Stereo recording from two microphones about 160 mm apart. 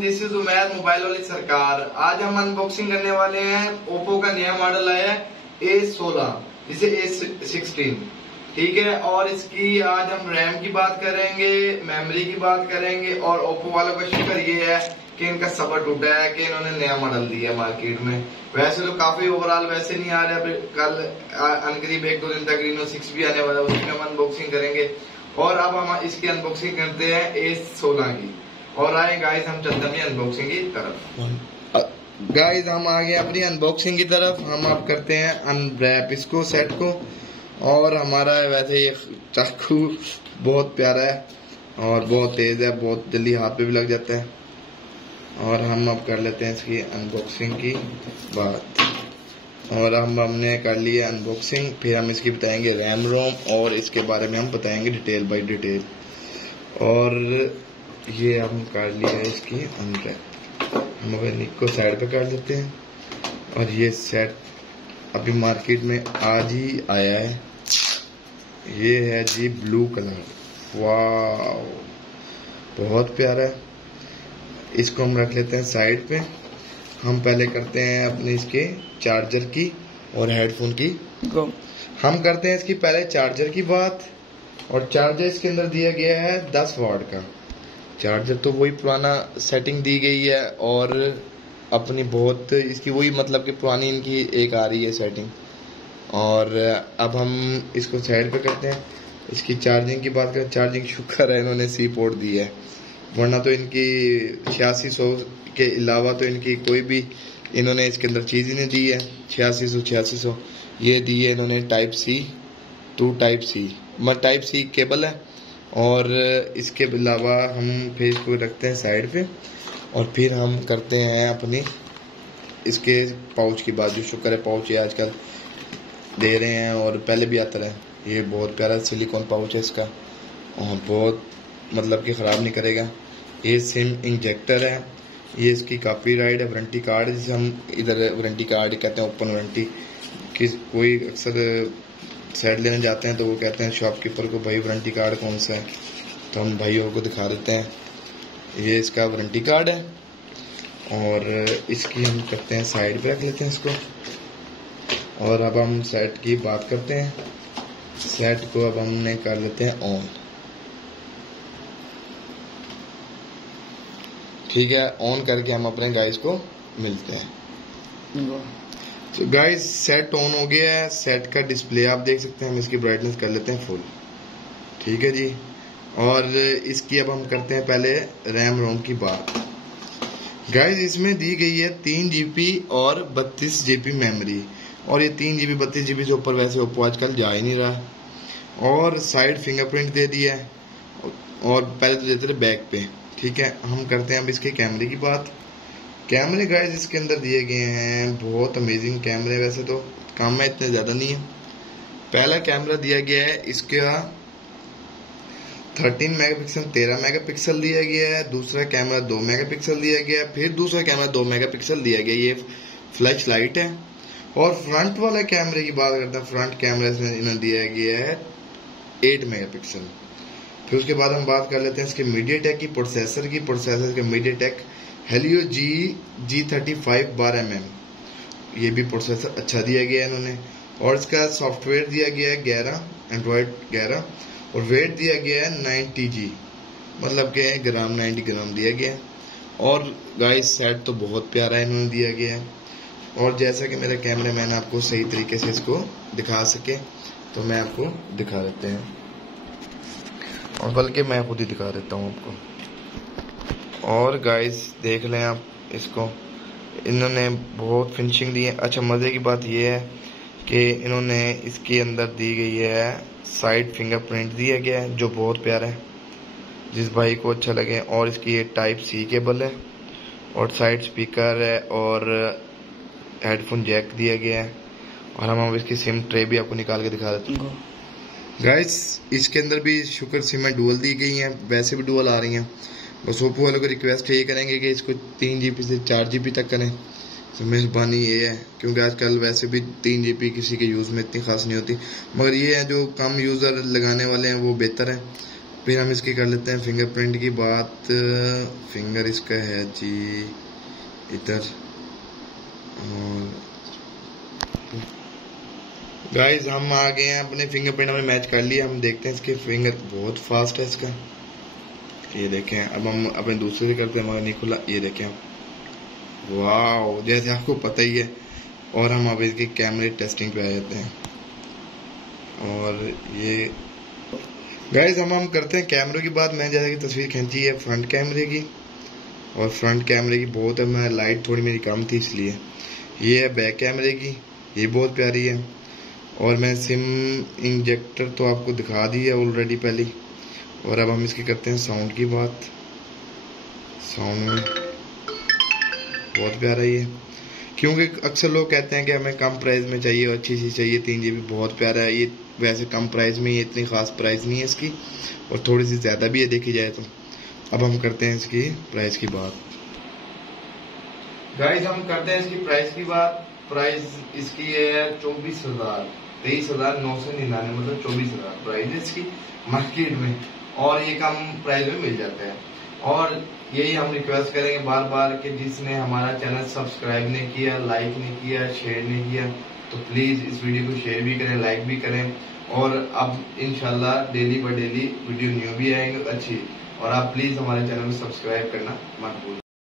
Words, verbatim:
This is Umair mobile वाली सरकार। आज हम अनबॉक्सिंग करने वाले हैं ओप्पो का नया मॉडल है ए सोलह, जिसे ए सिक्सटीन, ठीक है। और इसकी आज हम रैम की बात करेंगे, मेमोरी की बात करेंगे, और ओप्पो वालों का शुक्र ये है कि इनका सबर टूटा है कि इन्होंने नया मॉडल दिया मार्केट में। वैसे तो काफी ओवरऑल वैसे नहीं आ रहे, कल अनकरीब एक दो दिन तक रीनो सिक्स भी आने वाला है, उसकी हम अनबॉक्सिंग करेंगे। और अब हम इसकी अनबॉक्सिंग करते हैं ए सोलह की। और आए गाइस हम चलते हैं अनबॉक्सिंग की तरफ। गाइस हम आ गए अपनी अनबॉक्सिंग की तरफ। हम अब करते हैं अनरैप इसको, सेट को। और हमारा वैसे ये चाकू बहुत प्यारा है और बहुत तेज है, बहुत जल्दी हाथ पे भी लग जाता है। और हम अब कर लेते हैं इसकी अनबॉक्सिंग की बात। और हम हमने कर लिया अनबॉक्सिंग, फिर हम इसकी बताएंगे रैम रोम और इसके बारे में हम बताएंगे डिटेल बाय डिटेल। और ये हम कर लिया है इसकी अनरैप। मोबाइल को साइड पे कर देते हैं। और ये सेट अभी मार्केट में आज ही आया है। ये है जी ब्लू कलर, वाह बहुत प्यारा है। इसको हम रख लेते हैं साइड पे। हम पहले करते हैं अपने इसके चार्जर की और हेडफोन की। हम करते हैं इसकी पहले चार्जर की बात। और चार्जर इसके अंदर दिया गया है दस वाट का चार्जर। तो वही पुराना सेटिंग दी गई है और अपनी बहुत इसकी वही मतलब कि पुरानी इनकी एक आ रही है सेटिंग। और अब हम इसको साइड पे करते हैं। इसकी चार्जिंग की बात करें, चार्जिंग शुक्र है इन्होंने सी पोर्ट दी है, वरना तो इनकी छियासी सौ के अलावा तो इनकी कोई भी इन्होंने इसके अंदर चीज़ ही नहीं दी है। छियासी सौ छियासी सौ ये दी है इन्होंने टाइप सी टू टाइप सी, मतलब टाइप सी केबल है। और इसके अलावा हम फिर इसको रखते हैं साइड पे। और फिर हम करते हैं अपनी इसके पाउच की बात। जो शुक्र है पाउच ये आजकल दे रहे हैं और पहले भी आता है। ये बहुत प्यारा सिलिकॉन पाउच है इसका और बहुत मतलब कि ख़राब नहीं करेगा। ये सिम इंजेक्टर है, ये इसकी कॉपीराइट है, वारंटी कार्ड जिसे हम इधर वारंटी कार्ड कहते हैं, ओपन वारंटी। किस कोई अक्सर सेट लेने जाते हैं तो वो कहते हैं शॉपकीपर को भाई वारंटी कार्ड कौन सा है, तो हम भाइयों को दिखा देते हैं। ये इसका वारंटी कार्ड है। और इसकी हम करते हैं साइड पे रख लेते हैं इसको। और अब हम सेट की बात करते हैं। सेट को अब हमने कर लेते हैं ऑन, ठीक है। ऑन करके हम अपने गाइस को मिलते हैं। तो गाइस सेट ऑन हो गया है। सेट का डिस्प्ले आप देख सकते हैं। हम इसकी ब्राइटनेस कर लेते हैं फुल, ठीक है जी। और इसकी अब हम करते हैं पहले रैम रोम की बात। गाइस इसमें दी गई है तीन जीबी और बत्तीस जीबी मेमोरी। और ये तीन जीबी बत्तीस जीबी से ऊपर वैसे ओप्पो आजकल जा ही नहीं रहा। और साइड फिंगरप्रिंट दे दिया है और पहले तो देते थे बैक पे, ठीक है। हम करते हैं अब इसके कैमरे की बात। कैमरे गाइस इसके अंदर दिए गए हैं बहुत अमेजिंग कैमरे। वैसे तो काम में इतने ज़्यादा नहीं है। पहला कैमरा दिया गया है इसका थर्टीन मेगापिक्सल तेरह मेगापिक्सल दिया गया है, दूसरा कैमरा दो मेगापिक्सल दिया गया है, फिर दूसरा कैमरा दो मेगापिक्सल दिया गया है। ये फ्लैश लाइट है। और फ्रंट वाले कैमरे की बात करते हैं, फ्रंट कैमरे से इन्हें दिया गया है एट मेगापिक्सल। फिर उसके बाद हम बात कर लेते हैं इसके मीडियाटेक की प्रोसेसर की। प्रोसेसर के मीडियाटेक हेलियो जी जी थर्टी फाइव बारह एम एम, ये भी प्रोसेसर अच्छा दिया गया है इन्होंने। और इसका सॉफ्टवेयर दिया गया है ग्यारह, एंड्रॉयड ग्यारह, और वेट दिया गया है नाइन्टी जी, मतलब के ग्राम नाइन्टी ग्राम दिया गया है। और गाइस सेट तो बहुत प्यारा इन्होंने दिया गया है। और जैसा कि मेरे कैमरे मैन आपको सही तरीके से इसको दिखा सके तो मैं आपको दिखा देते हैं, और बल्कि मैं खुद ही दिखा देता हूँ आपको। और गाइस देख लें आप इसको, इन्होंने बहुत फिनिशिंग दी है। अच्छा मज़े की बात यह है कि इन्होंने इसके अंदर दी गई है साइड फिंगरप्रिंट दिया गया है, जो बहुत प्यारा है, जिस भाई को अच्छा लगे। और इसकी ये टाइप सी केबल है, और साइड स्पीकर है, और हेडफोन जैक दिया गया है। और हम अब इसकी सिम ट्रे भी आपको निकाल के दिखा देते हैं। गाइस इसके अंदर भी शुक्र सिमें डुअल दी गई हैं, वैसे भी डुअल आ रही हैं। बस ओप्पो वालों को रिक्वेस्ट ये करेंगे कि इसको तीन जी बी से चार जी बी तक करें, तो मेहरबानी ये है, क्योंकि आजकल वैसे भी तीन जी बी किसी के यूज़ में इतनी खास नहीं होती, मगर ये है जो कम यूज़र लगाने वाले हैं वो बेहतर है। फिर हम इसकी कर लेते हैं फिंगरप्रिंट की बात। फिंगर इसका है जी इधर। और गाइस हम आ गए हैं, अपने फिंगरप्रिंट हमने मैच कर लिया। हम देखते हैं इसके फिंगर बहुत फास्ट है इसका, ये देखें। अब हम अपने दूसरे से करते हैं, मगर नहीं खुला, ये देखें आप, वाह, जैसे आपको पता ही है। और हम अब इसके कैमरे टेस्टिंग पे आ जाते हैं। और ये गाइस हम हम करते हैं कैमरे की बात। मैंने जैसे कि तस्वीर खींची है फ्रंट कैमरे की, और फ्रंट कैमरे की बहुत है, मैं लाइट थोड़ी मेरी कम थी इसलिए। ये है बैक कैमरे की, ये बहुत प्यारी है। और मैं सिम इंजेक्टर तो आपको दिखा दी है ऑलरेडी पहले। और अब हम इसकी करते हैं साउंड की बात। साउंड में बहुत प्यारा ही है, क्योंकि अक्सर लोग कहते हैं कि हमें कम प्राइस में चाहिए और अच्छी चीज़ चाहिए। तीन जी बी बहुत प्यारा है ये, वैसे कम प्राइस में, ये इतनी खास प्राइस नहीं है इसकी, और थोड़ी सी ज़्यादा भी है देखी जाए तो। अब हम करते हैं इसकी प्राइस की बात। गाइस हम करते हैं इसकी प्राइस की बात। प्राइस इसकी है चौबीस हजार तेईस हजार नौ सौ निन्यानवे, मतलब चौबीस हजार प्राइस है इसकी मार्केट में, और ये कम प्राइस में मिल जाता है। और यही हम रिक्वेस्ट करेंगे बार बार कि जिसने हमारा चैनल सब्सक्राइब नहीं किया, लाइक नहीं किया, शेयर नहीं किया, तो प्लीज इस वीडियो को शेयर भी करें, लाइक भी करें। और अब इंशाल्लाह daily by daily video new भी आएंगे अच्छी, और आप प्लीज हमारे चैनल को सब्सक्राइब करना मत भूलिए।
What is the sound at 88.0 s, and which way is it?
Speech, 60° left (ahead or behind).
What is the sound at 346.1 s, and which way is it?
Speech, 60° left (ahead or behind).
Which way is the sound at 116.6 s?
55° left (ahead or behind).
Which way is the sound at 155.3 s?
65° left (ahead or behind).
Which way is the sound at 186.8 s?
50° left (ahead or behind).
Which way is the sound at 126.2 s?
55° left (ahead or behind).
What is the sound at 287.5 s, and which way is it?
A man's voice, 75° left (ahead or behind).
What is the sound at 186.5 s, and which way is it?
A man's voice, 30° left (ahead or behind).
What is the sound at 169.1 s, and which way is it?
Speech, 50° left (ahead or behind).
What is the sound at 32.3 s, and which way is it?
A man's voice, 70° left (ahead or behind).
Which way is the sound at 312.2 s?
60° left (ahead or behind).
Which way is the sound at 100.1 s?
80° left.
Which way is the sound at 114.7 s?
40° left (ahead or behind).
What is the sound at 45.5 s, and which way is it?
A man's voice, 70° left (ahead or behind).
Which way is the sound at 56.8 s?
70° left (ahead or behind).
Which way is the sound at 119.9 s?
50° left (ahead or behind).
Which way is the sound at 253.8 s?
10° right (ahead or behind).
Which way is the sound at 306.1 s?
55° left (ahead or behind).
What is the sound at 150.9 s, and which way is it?
Speech, 60° left (ahead or behind).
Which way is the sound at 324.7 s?
55° left (ahead or behind).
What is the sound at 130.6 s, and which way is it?
Speech, 45° left (ahead or behind).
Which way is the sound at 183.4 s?
50° left (ahead or behind).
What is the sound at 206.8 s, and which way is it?
Speech, 60° left (ahead or behind).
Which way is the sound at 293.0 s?
85° left.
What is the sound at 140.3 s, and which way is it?
Speech, 65° left (ahead or behind).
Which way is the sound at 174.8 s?
55° left (ahead or behind).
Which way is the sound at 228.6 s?
60° left (ahead or behind).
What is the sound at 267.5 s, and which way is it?
Mantra, 15° left (ahead or behind).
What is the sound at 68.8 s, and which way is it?
Speech, 65° left (ahead or behind).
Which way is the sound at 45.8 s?
70° left (ahead or behind).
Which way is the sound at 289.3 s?
75° left (ahead or behind).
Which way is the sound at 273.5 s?
15° left (ahead or behind).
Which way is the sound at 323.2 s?
60° left (ahead or behind).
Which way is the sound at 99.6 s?
65° left (ahead or behind).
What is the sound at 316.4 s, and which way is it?
Speech, 60° left (ahead or behind).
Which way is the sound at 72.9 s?
65° left (ahead or behind).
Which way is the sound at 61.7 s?
60° left (ahead or behind).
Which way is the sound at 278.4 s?
90° left.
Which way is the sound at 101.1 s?
55° left (ahead or behind).